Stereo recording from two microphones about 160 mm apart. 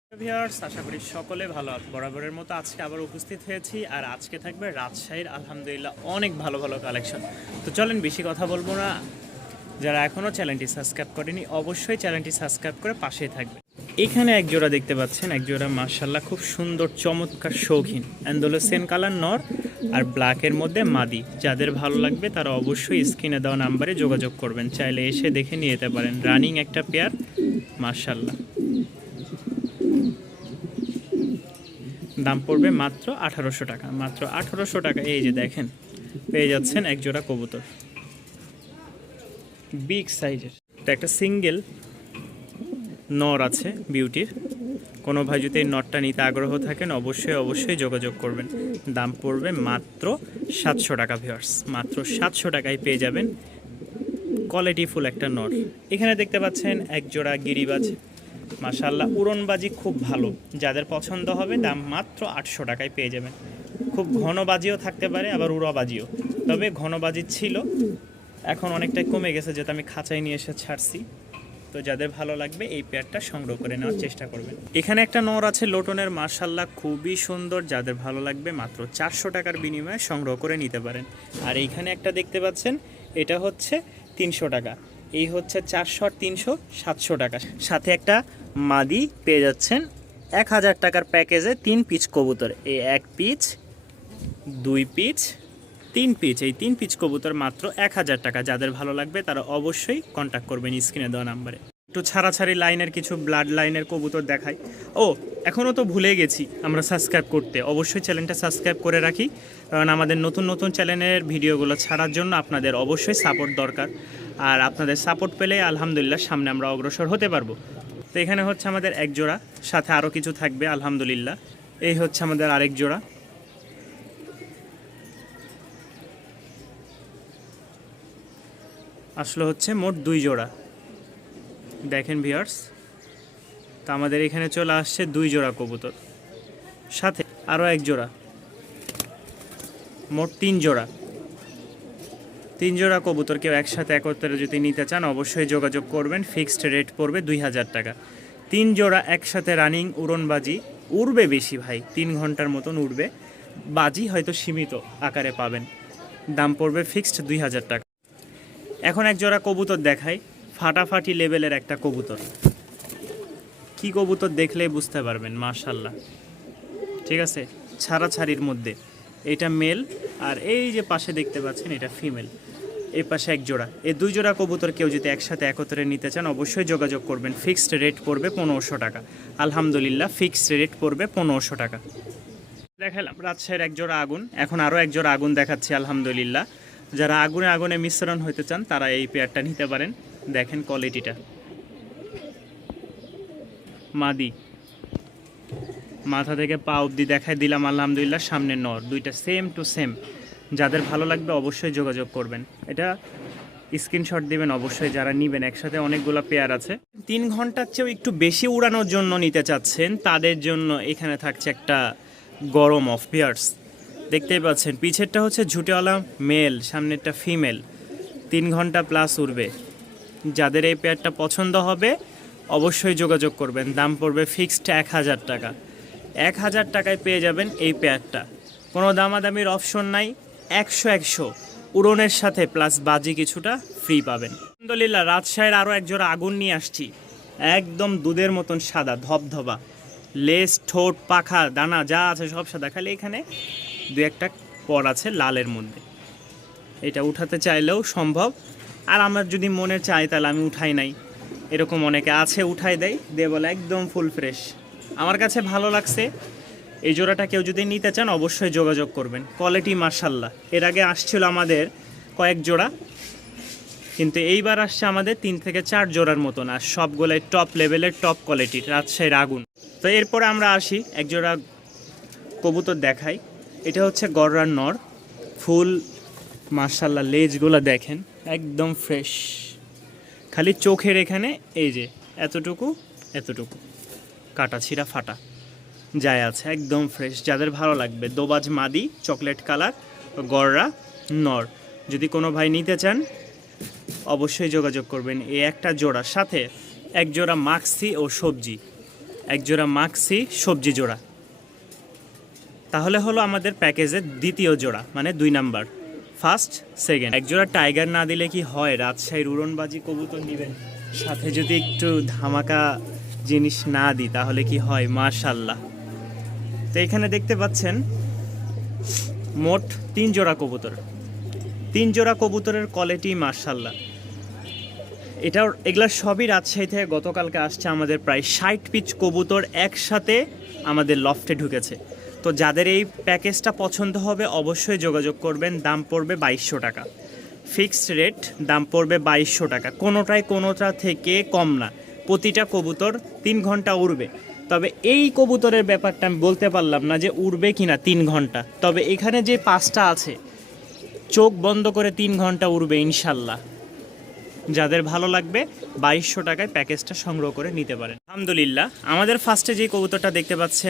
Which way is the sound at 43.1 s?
15° right (ahead or behind).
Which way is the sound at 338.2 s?
10° right (ahead or behind).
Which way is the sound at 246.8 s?
5° left (ahead or behind).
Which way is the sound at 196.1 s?
5° left (ahead or behind).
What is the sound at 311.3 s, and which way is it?
Speech, 30° right (ahead or behind).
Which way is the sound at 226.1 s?
Centre (ahead or behind).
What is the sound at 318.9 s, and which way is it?
Speech, 30° right (ahead or behind).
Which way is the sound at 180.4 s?
5° right (ahead or behind).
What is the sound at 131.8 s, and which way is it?
Speech, centre (ahead or behind).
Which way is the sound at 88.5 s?
15° right (ahead or behind).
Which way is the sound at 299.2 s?
Centre (ahead or behind).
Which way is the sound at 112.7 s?
10° right (ahead or behind).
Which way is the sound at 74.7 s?
20° right (ahead or behind).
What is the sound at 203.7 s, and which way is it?
Speech, 15° right (ahead or behind).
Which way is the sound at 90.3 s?
20° right (ahead or behind).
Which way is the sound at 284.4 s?
5° right (ahead or behind).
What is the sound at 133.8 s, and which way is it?
Speech, 10° left (ahead or behind).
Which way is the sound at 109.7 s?
5° left (ahead or behind).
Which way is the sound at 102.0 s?
15° right (ahead or behind).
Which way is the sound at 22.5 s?
Centre (ahead or behind).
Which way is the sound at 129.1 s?
5° left (ahead or behind).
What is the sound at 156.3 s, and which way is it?
Speech, 10° right (ahead or behind).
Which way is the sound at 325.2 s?
Centre (ahead or behind).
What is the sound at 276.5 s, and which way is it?
A man's voice, 15° left (ahead or behind).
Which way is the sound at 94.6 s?
15° right (ahead or behind).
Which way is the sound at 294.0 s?
Centre (ahead or behind).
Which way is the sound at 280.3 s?
15° right (ahead or behind).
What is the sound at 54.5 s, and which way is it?
Speech, 5° right (ahead or behind).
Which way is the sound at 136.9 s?
Centre (ahead or behind).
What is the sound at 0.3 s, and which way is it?
Speech, centre (ahead or behind).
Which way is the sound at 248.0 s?
Centre (ahead or behind).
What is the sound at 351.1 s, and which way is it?
A man's voice, 5° left (ahead or behind).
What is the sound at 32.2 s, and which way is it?
Speech, centre (ahead or behind).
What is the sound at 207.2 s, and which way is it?
Speech, centre (ahead or behind).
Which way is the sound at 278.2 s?
10° left (ahead or behind).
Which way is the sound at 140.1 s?
5° right (ahead or behind).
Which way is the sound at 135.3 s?
Centre (ahead or behind).